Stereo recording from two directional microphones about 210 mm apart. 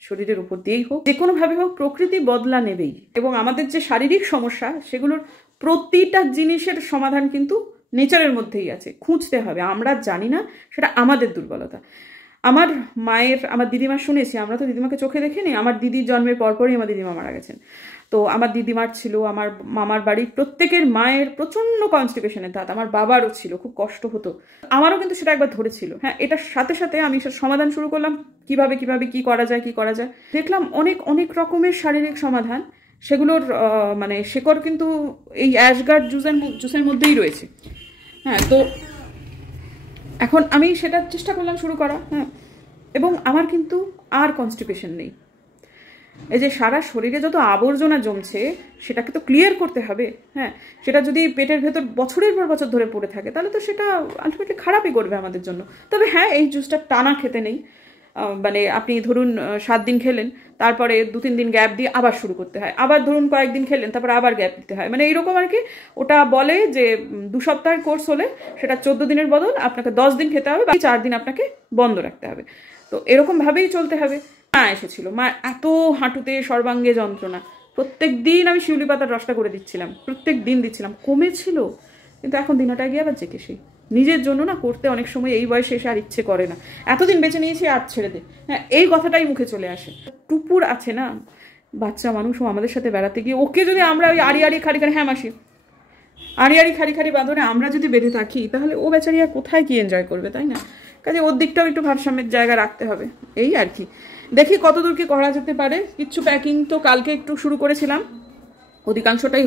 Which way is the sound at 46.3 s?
15° right (ahead or behind).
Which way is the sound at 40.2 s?
15° right (ahead or behind).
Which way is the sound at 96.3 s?
10° right (ahead or behind).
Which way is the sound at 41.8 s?
10° right (ahead or behind).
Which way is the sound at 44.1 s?
10° right (ahead or behind).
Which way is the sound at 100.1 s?
20° right (ahead or behind).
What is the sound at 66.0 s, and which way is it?
Speech, 10° right (ahead or behind).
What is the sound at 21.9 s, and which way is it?
Speech, 10° right (ahead or behind).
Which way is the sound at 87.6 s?
15° right (ahead or behind).